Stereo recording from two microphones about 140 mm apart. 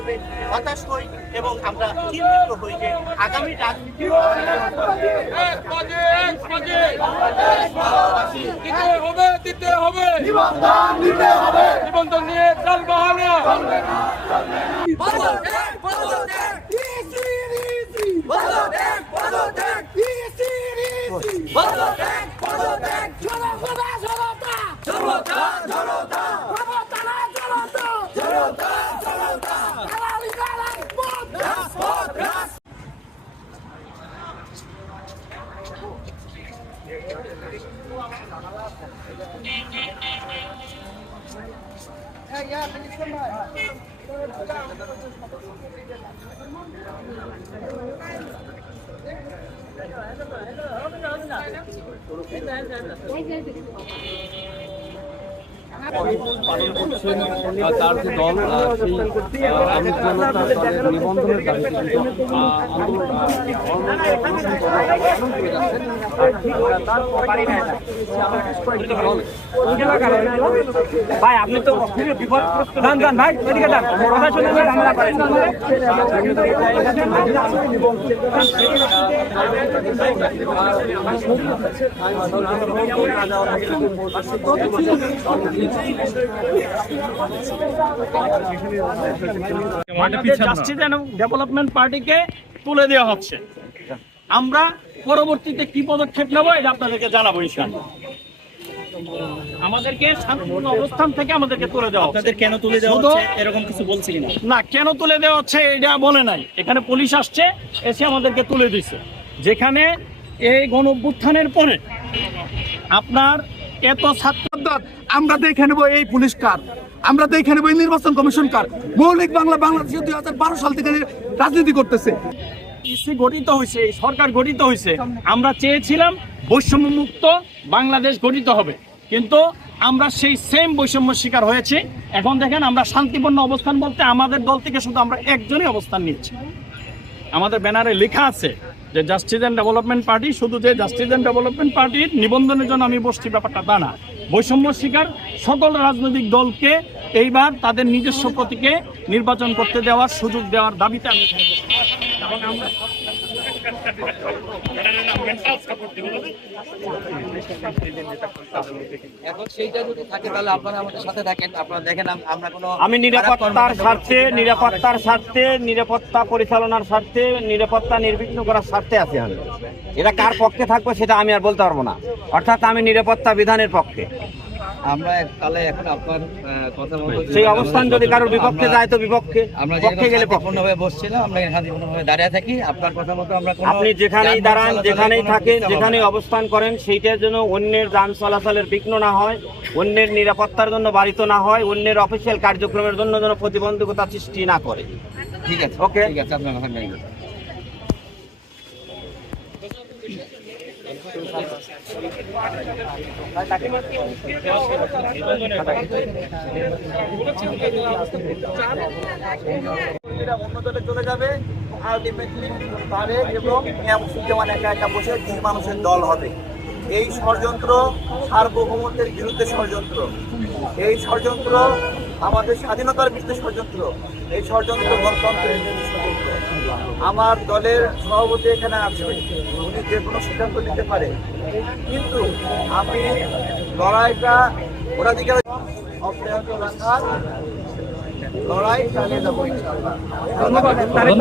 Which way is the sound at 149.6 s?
20° right (ahead or behind).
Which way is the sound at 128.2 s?
35° right (ahead or behind).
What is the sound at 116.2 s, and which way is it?
A man's voice, 10° right (ahead or behind).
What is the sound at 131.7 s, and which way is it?
Speech, 5° right (ahead or behind).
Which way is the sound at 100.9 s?
15° right (ahead or behind).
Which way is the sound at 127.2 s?
25° right (ahead or behind).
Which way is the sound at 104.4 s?
30° right (ahead or behind).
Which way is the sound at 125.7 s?
10° right (ahead or behind).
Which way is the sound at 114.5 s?
5° left (ahead or behind).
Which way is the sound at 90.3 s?
15° right (ahead or behind).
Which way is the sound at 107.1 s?
30° right (ahead or behind).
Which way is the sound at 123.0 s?
35° right (ahead or behind).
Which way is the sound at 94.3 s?
20° right (ahead or behind).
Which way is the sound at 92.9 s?
10° right (ahead or behind).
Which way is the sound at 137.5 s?
10° right (ahead or behind).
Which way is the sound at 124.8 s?
20° right (ahead or behind).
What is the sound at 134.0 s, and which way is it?
Speech, 10° right (ahead or behind).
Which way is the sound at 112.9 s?
35° right (ahead or behind).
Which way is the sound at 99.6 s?
55° right (ahead or behind).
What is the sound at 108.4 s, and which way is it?
Speech, 65° right (ahead or behind).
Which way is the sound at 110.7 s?
55° right (ahead or behind).